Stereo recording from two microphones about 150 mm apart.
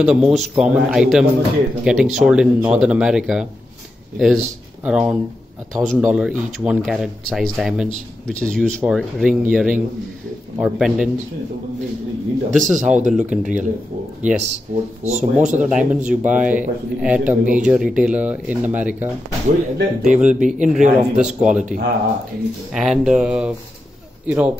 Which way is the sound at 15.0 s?
50° right (ahead or behind).